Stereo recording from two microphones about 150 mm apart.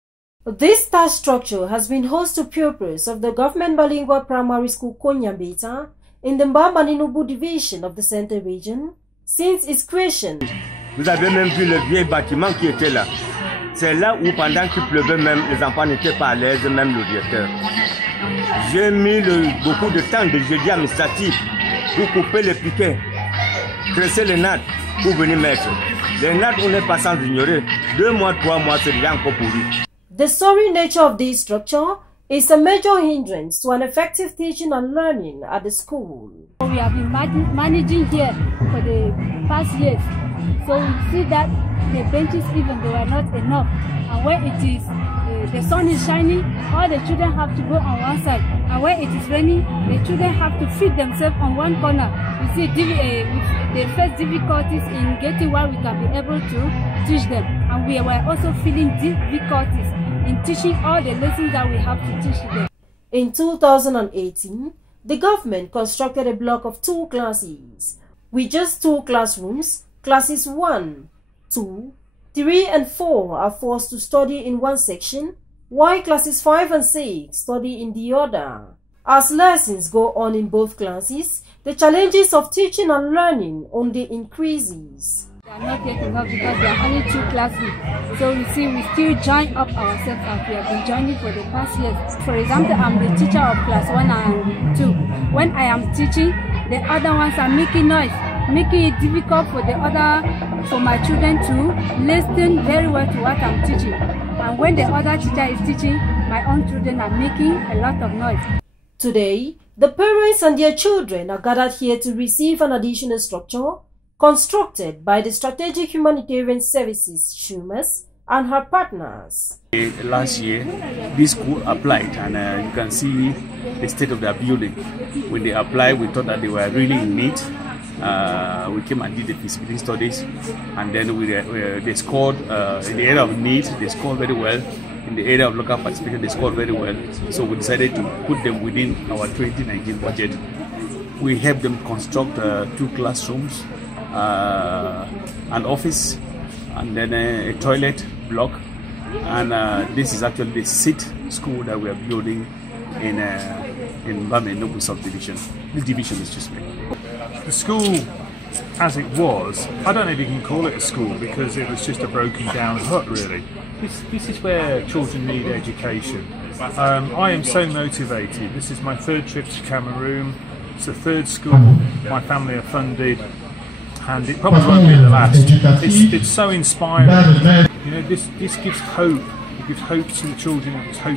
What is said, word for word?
This task structure has been host to pupils of the Government Bilingual Primary School Konyambeta in the Mbamba-Ninubu division of the Central Region since its creation. Vous avez même vu le vieux bâtiment qui était là. C'est là où pendant qu'il pleuvait même, les enfants n'étaient pas à l'aise, même le directeur. J'ai mis le, beaucoup de temps de jeudi administratif pour couper les piquets, tresser les nattes pour venir mettre. Les nattes, on n'est pas sans ignorer. Deux mois, trois mois, c'est déjà encore pourri. The sorry nature of this structure is a major hindrance to an effective teaching and learning at the school. We have been managing here for the past years. So we see that the benches, even they were not enough. And where it is, uh, the sun is shining, all the children have to go on one side. And where it is raining, the children have to feed themselves on one corner. We see uh, they face difficulties in getting what we can be able to teach them. And we were also feeling difficulties in teaching all the lessons that we have to teach them. In two thousand eighteen, the government constructed a block of two classes with just two classrooms. Classes one, two, three and four are forced to study in one section, while classes five and six study in the other. As lessons go on in both classes, the challenges of teaching and learning only increases. They are not yet enough because there are only two classes. So you see, we still join up ourselves as we have been joining for the past years. For example, I'm the teacher of class one and two. When I am teaching, the other ones are making noise, making it difficult for the other, for my children to listen very well to what I'm teaching. And when the other teacher is teaching, my own children are making a lot of noise. Today, the parents and their children are gathered here to receive an additional structure constructed by the Strategic Humanitarian Services SHUMAS and her partners. Last year, this school applied, and uh, you can see the state of their building. When they applied, we thought that they were really in need. Uh, we came and did the feasibility studies, and then we, uh, they scored uh, in the area of need. They scored very well. In the area of local participation, they scored very well. So we decided to put them within our twenty nineteen budget. We helped them construct uh, two classrooms, uh, an office, and then a, a toilet block. And uh, this is actually the sixth school that we are building in uh, in Mbamba-Ninubu subdivision. The division is just me. The school, as it was, I don't know if you can call it a school because it was just a broken down hut, really. This, this is where children need education. Um, I am so motivated. This is my third trip to Cameroon. It's the third school my family are funded, and it probably won't be the last. It's, it's so inspiring. You know, this, this gives hope. It gives hope to the children, it gives hope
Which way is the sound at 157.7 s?
30° left (ahead or behind).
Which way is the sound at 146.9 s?
20° left (ahead or behind).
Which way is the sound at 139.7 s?
25° left (ahead or behind).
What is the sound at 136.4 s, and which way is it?
A man's voice, 20° left (ahead or behind).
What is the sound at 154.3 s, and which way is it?
A man's voice, 25° left (ahead or behind).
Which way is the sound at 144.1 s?
20° left (ahead or behind).